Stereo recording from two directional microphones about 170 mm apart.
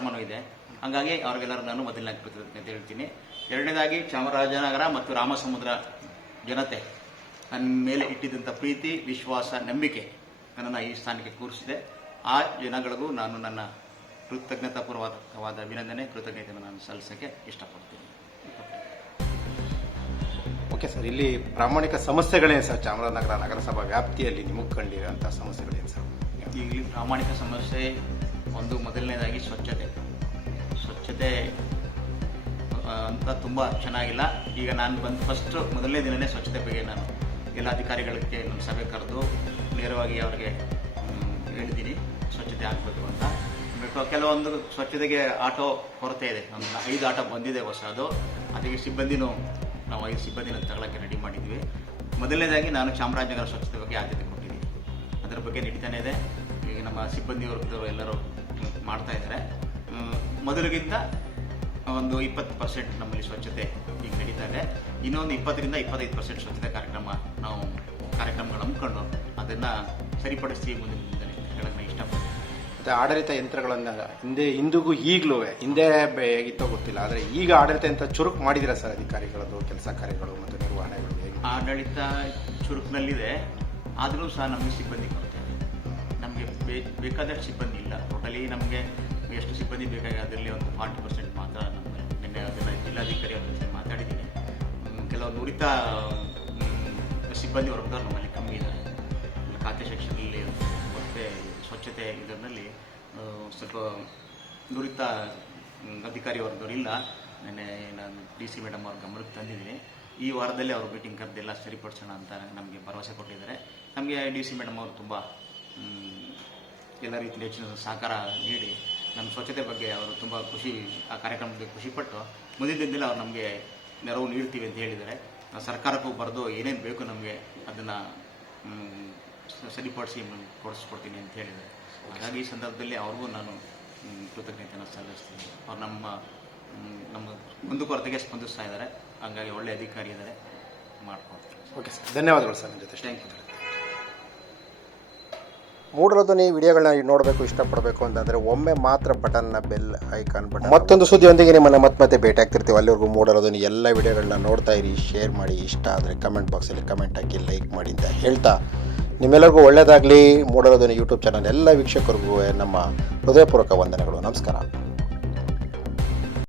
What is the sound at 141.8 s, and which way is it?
A man's voice, 5° right (ahead or behind).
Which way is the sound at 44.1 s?
10° left (ahead or behind).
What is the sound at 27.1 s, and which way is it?
Speech, centre (ahead or behind).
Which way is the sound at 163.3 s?
30° right (ahead or behind).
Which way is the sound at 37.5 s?
5° left (ahead or behind).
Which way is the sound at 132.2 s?
Centre (ahead or behind).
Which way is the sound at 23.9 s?
5° right (ahead or behind).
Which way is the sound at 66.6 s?
Centre (ahead or behind).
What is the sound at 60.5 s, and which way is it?
A man's voice, 5° left (ahead or behind).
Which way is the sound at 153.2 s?
35° right (ahead or behind).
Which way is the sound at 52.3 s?
Centre (ahead or behind).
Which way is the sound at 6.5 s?
5° left (ahead or behind).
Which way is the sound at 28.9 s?
Centre (ahead or behind).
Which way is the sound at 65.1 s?
Centre (ahead or behind).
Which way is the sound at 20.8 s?
Centre (ahead or behind).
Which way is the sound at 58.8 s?
Centre (ahead or behind).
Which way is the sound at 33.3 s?
Centre (ahead or behind).